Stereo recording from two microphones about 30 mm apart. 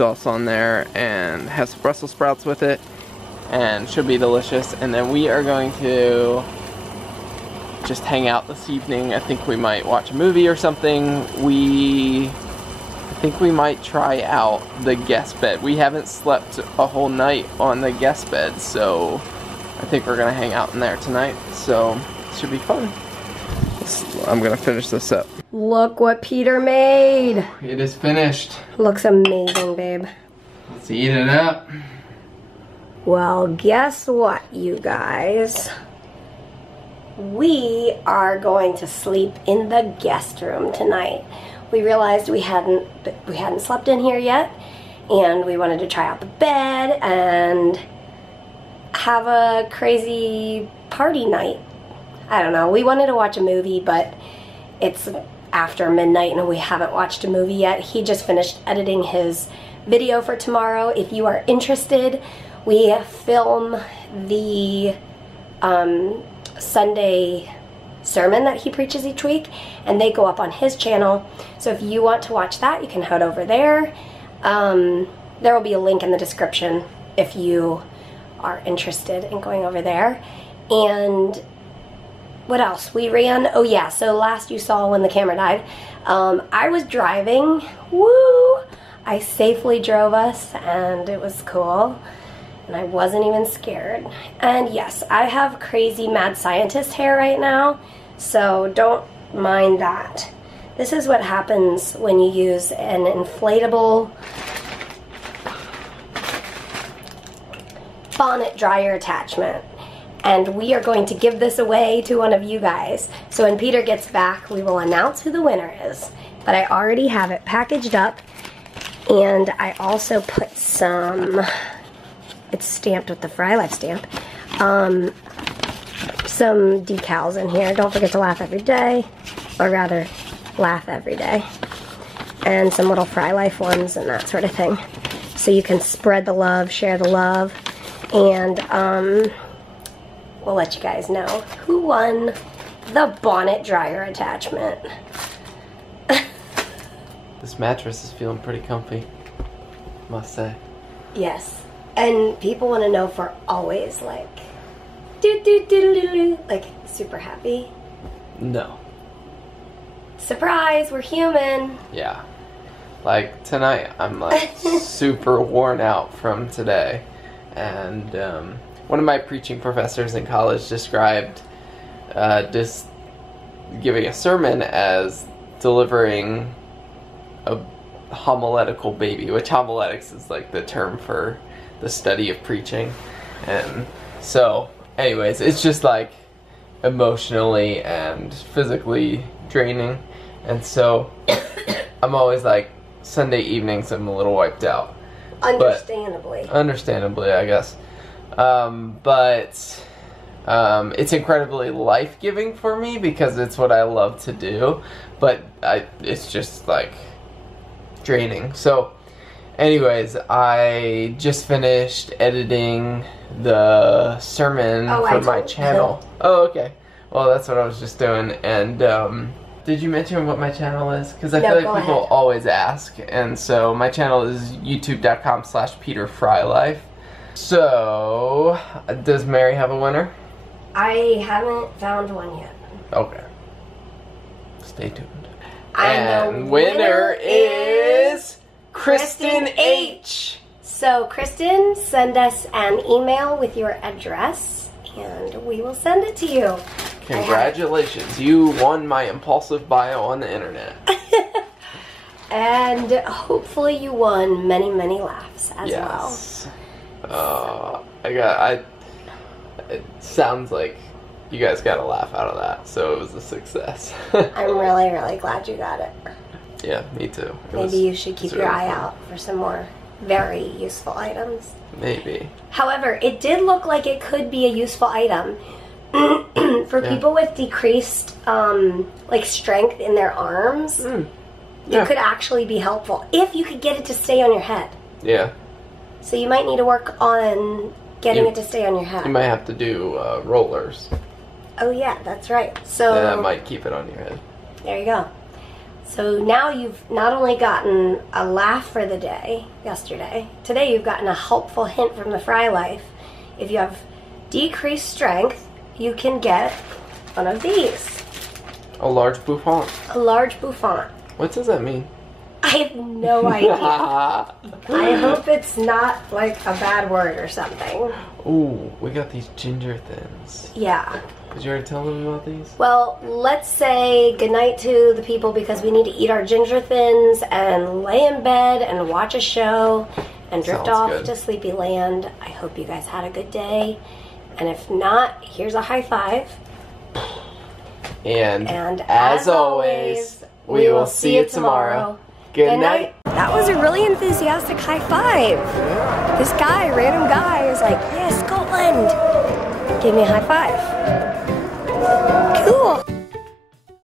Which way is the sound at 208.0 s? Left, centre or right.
Centre.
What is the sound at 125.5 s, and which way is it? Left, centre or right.
Crumpling, centre.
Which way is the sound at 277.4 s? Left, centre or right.
Centre.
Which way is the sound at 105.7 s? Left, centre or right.
Right.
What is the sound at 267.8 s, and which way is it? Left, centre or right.
Speech, centre.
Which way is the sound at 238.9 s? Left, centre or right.
Centre.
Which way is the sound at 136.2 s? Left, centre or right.
Left.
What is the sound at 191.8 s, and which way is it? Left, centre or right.
A woman's voice, centre.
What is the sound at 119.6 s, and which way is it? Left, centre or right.
Speech, centre.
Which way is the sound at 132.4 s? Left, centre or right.
Centre.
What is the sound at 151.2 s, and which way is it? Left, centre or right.
A woman's voice, centre.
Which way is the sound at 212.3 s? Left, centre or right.
Centre.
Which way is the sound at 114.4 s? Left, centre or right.
Right.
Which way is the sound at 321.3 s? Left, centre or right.
Centre.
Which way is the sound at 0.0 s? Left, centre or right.
Left.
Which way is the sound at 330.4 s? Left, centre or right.
Centre.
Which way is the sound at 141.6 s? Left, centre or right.
Centre.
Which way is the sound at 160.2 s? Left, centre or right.
Centre.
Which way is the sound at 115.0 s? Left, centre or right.
Centre.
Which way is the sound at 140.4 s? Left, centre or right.
Centre.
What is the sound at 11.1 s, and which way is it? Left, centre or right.
Speech, right.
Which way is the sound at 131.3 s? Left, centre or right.
Centre.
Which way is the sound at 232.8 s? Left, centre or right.
Centre.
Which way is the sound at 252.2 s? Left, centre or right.
Centre.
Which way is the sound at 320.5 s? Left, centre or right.
Right.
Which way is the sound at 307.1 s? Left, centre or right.
Centre.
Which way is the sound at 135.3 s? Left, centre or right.
Centre.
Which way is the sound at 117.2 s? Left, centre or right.
Left.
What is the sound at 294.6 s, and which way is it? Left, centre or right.
A woman's voice, centre.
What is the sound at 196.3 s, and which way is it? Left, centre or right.
Speech, centre.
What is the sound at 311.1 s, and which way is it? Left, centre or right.
A woman's voice, centre.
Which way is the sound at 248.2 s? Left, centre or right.
Centre.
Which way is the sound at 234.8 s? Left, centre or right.
Centre.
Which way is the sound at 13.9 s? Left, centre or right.
Centre.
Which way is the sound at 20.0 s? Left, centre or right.
Right.